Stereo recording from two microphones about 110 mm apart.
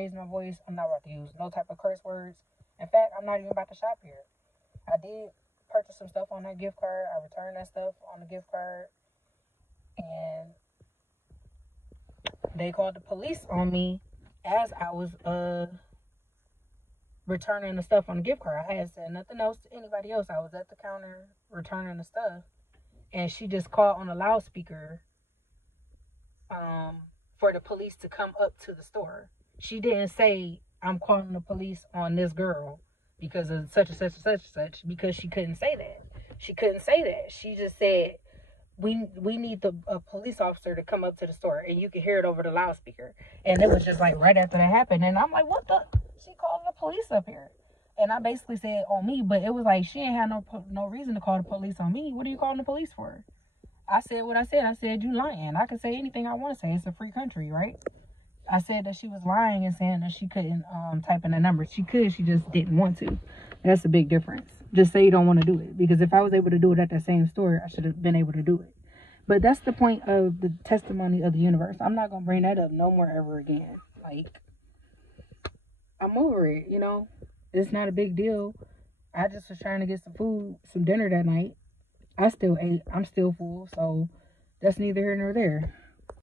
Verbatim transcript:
raise my voice. I'm not about to use no type of curse words. In fact, I'm not even about to shop here. I did purchase some stuff on that gift card. I returned that stuff on the gift card. And they called the police on me as I was uh returning the stuff on the gift card. I had said nothing else to anybody else. I was at the counter returning the stuff. And she just called on the loudspeaker um, for the police to come up to the store. She didn't say, I'm calling the police on this girl because of such and such and such and such, because she couldn't say that. She couldn't say that. She just said, we we need the a police officer to come up to the store, and you can hear it over the loudspeaker. And it was just like right after that happened. And I'm like, what the? She called the police up here. And I basically said on me, but it was like she ain't had no no reason to call the police on me. What are you calling the police for? I said what I said. I said, you lying. I can say anything I want to say. It's a free country, right? I said that she was lying and saying that she couldn't um, type in the number. She could. She just didn't want to. That's a big difference. Just say you don't want to do it. Because if I was able to do it at that same store, I should have been able to do it. But that's the point of the testimony of the universe. I'm not going to bring that up no more ever again. Like, I'm over it, you know. It's not a big deal. I just was trying to get some food, some dinner that night. I still ate. I'm still full. So that's neither here nor there.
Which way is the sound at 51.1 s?
50° left (ahead or behind).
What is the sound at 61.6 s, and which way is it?
Speech, 20° right (ahead or behind).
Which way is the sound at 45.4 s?
20° right (ahead or behind).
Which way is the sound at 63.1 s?
25° right (ahead or behind).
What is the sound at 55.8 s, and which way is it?
Speech, 20° right (ahead or behind).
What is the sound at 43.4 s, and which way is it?
Speech, 20° right (ahead or behind).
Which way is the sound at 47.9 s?
20° right (ahead or behind).